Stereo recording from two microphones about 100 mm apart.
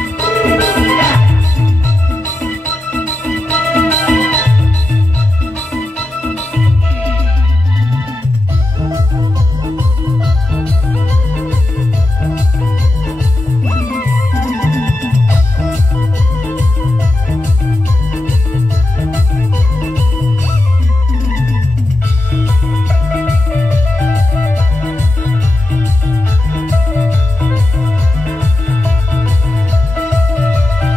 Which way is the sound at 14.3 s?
30° left (ahead or behind).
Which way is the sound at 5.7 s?
5° left (ahead or behind).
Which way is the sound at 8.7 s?
40° right (ahead or behind).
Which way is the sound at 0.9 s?
20° left (ahead or behind).